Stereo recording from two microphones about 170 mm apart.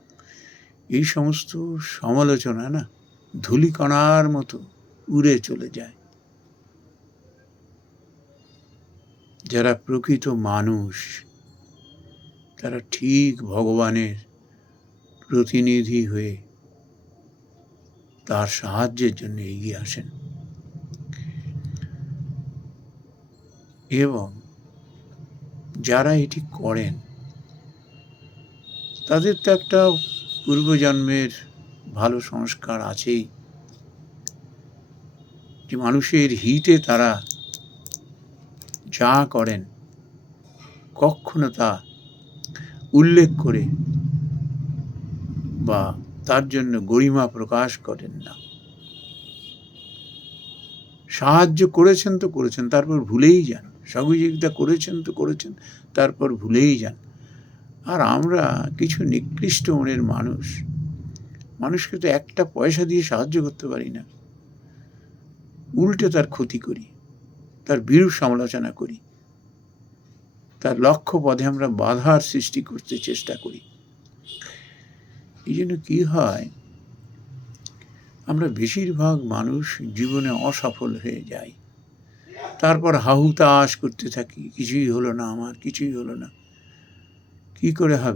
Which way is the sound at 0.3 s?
10° right (ahead or behind).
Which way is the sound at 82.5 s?
10° right (ahead or behind).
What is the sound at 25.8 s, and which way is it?
A man's voice, 10° right (ahead or behind).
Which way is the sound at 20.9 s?
10° right (ahead or behind).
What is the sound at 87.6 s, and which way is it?
Speech, 10° right (ahead or behind).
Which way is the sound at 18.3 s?
10° right (ahead or behind).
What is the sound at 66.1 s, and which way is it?
Speech, 10° right (ahead or behind).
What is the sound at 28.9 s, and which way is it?
A man's voice, 10° right (ahead or behind).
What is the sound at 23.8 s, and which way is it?
A man's voice, 10° right (ahead or behind).